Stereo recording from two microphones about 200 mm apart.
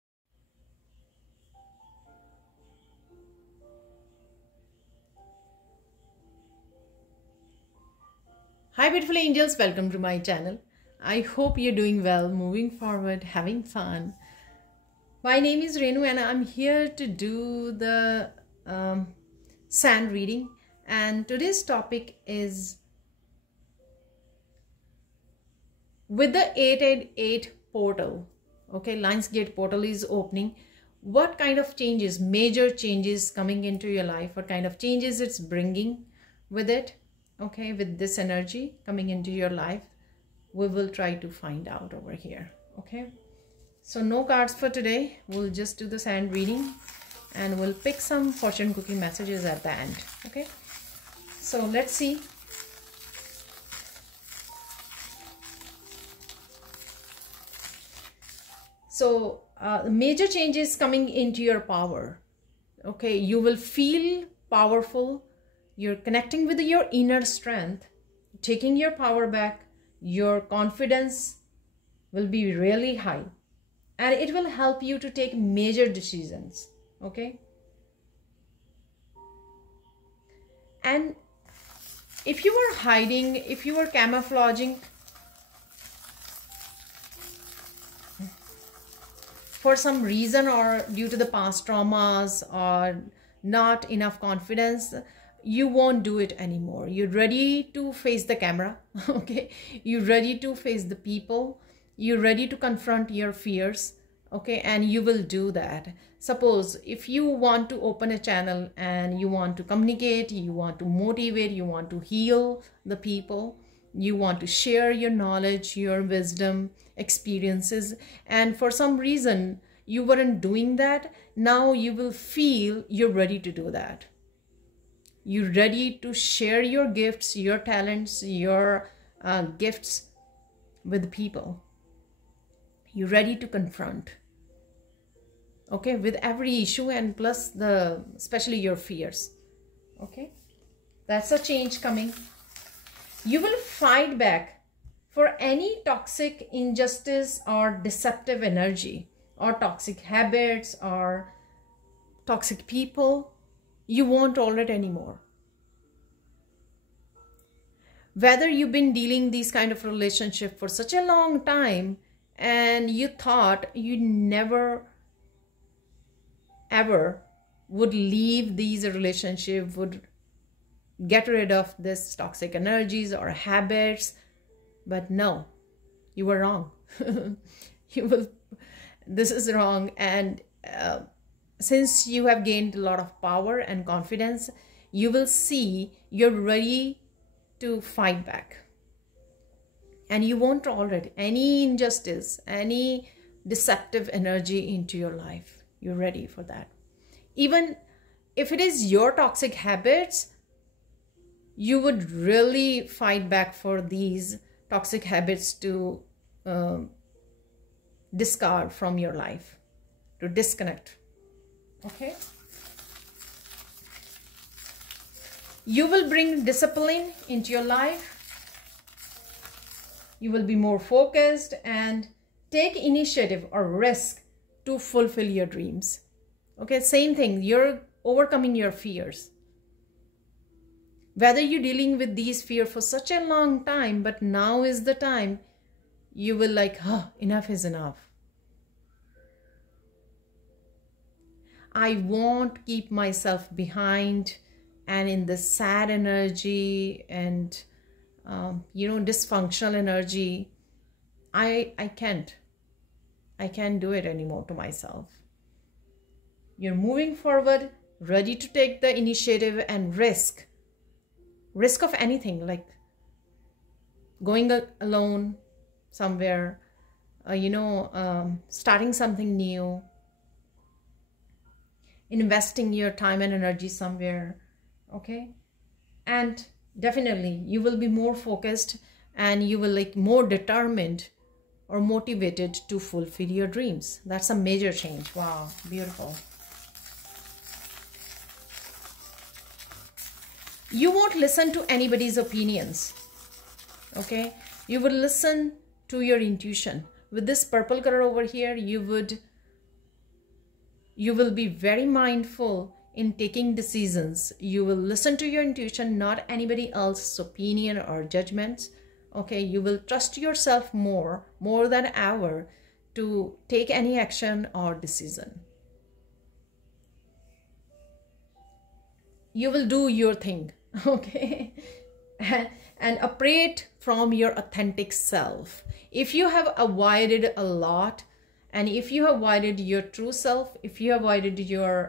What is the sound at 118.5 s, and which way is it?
Speech, 55° left (ahead or behind).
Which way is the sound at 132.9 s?
55° left (ahead or behind).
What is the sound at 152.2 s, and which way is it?
A woman's voice, 50° left (ahead or behind).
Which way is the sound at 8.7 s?
40° left (ahead or behind).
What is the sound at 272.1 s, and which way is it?
Speech, 50° left (ahead or behind).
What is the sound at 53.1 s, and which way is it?
Crushing, 10° left (ahead or behind).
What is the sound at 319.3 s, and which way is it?
Speech, 55° left (ahead or behind).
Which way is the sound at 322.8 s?
50° left (ahead or behind).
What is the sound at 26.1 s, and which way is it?
A woman's voice, 50° left (ahead or behind).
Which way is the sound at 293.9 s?
50° left (ahead or behind).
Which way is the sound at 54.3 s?
10° left (ahead or behind).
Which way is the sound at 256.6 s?
55° left (ahead or behind).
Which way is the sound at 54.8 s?
10° left (ahead or behind).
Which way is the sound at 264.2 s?
50° left (ahead or behind).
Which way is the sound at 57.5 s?
10° left (ahead or behind).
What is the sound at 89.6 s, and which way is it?
A woman's voice, 55° left (ahead or behind).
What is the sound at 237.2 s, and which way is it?
A woman's voice, 50° left (ahead or behind).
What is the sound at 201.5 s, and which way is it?
A woman's voice, 50° left (ahead or behind).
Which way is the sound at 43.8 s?
50° left (ahead or behind).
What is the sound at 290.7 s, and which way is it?
Speech, 55° left (ahead or behind).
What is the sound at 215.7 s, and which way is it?
A woman's voice, 55° left (ahead or behind).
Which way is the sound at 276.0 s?
50° left (ahead or behind).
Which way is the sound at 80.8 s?
50° left (ahead or behind).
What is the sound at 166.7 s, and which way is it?
A woman's voice, 50° left (ahead or behind).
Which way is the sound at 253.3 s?
50° left (ahead or behind).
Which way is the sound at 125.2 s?
55° left (ahead or behind).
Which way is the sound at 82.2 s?
60° left (ahead or behind).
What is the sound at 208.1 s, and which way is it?
A woman's voice, 50° left (ahead or behind).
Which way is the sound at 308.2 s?
50° left (ahead or behind).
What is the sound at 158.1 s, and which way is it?
A woman's voice, 50° left (ahead or behind).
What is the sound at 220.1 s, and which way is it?
A woman's voice, 55° left (ahead or behind).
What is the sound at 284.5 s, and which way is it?
Speech, 55° left (ahead or behind).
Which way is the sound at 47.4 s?
55° left (ahead or behind).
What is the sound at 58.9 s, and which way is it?
A woman's voice, 55° left (ahead or behind).